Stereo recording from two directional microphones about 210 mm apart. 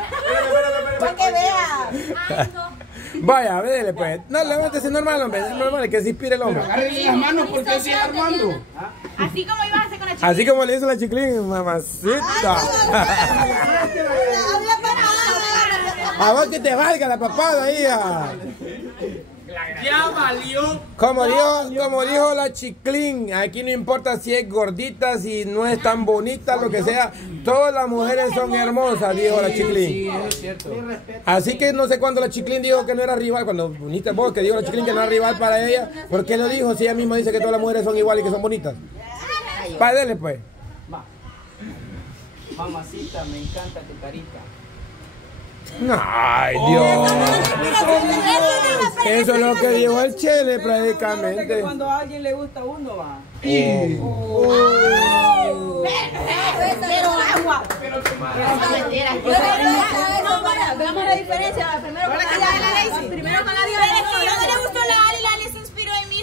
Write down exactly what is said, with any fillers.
Para que vea. Vaya, dele pues. No, levántese normal, hombre. Es normal, que se inspire el hombre. Agárrele las manos porque sigue armando. Así como ibas a hacer con la Chiclín. Así como le hizo la Chiclín, mamacita. A vos que te valga la papada, hija. Ya valió. Como dijo, como dijo la Chiclín, aquí no importa si es gordita, si no es tan bonita, lo que sea. Todas las mujeres son hermosas, dijo la Chiclín. Sí, es cierto. Así que no sé cuándo la Chiclín dijo que no era rival, cuando viniste vos que dijo la Chiclín que no era rival para ella. ¿Por qué lo dijo si ella misma dice que todas las mujeres son iguales y que son bonitas? Pa, dele pues. Va. Mamacita, me encanta tu carita. Ay, Dios. Eso es lo que dijo el Chele prácticamente. Cuando a alguien le gusta uno va. Oh. Oh. Pero agua. Pero no, vaya, veamos la diferencia. Primero con la Daisy. Primero con la Daisy. Pero es que yo no le gustó la Ali, la Ali se inspiró en mí.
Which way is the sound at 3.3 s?
10° left (ahead or behind).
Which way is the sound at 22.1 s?
10° left (ahead or behind).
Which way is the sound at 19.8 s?
60° left (ahead or behind).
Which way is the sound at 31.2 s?
15° left (ahead or behind).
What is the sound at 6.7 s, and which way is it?
A woman's voice, 35° right (ahead or behind).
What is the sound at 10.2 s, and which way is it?
A man's voice, 15° left (ahead or behind).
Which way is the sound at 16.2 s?
20° left (ahead or behind).